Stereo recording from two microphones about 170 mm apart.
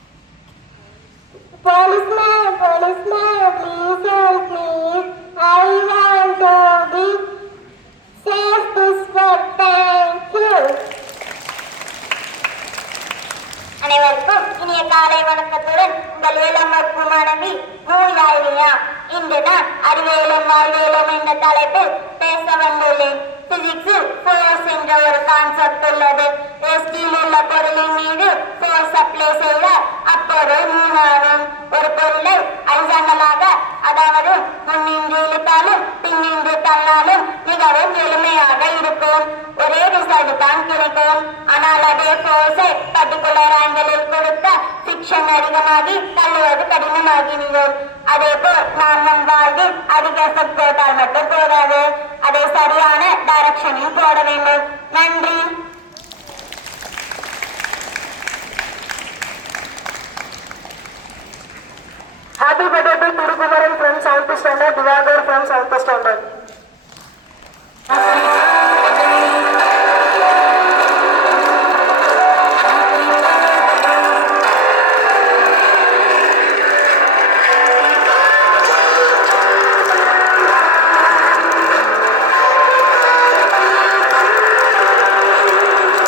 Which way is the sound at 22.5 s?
30° right (ahead or behind).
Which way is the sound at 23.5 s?
30° right (ahead or behind).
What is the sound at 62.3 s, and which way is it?
Shofar, 10° left (ahead or behind).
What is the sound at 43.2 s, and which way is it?
Speech, 30° right (ahead or behind).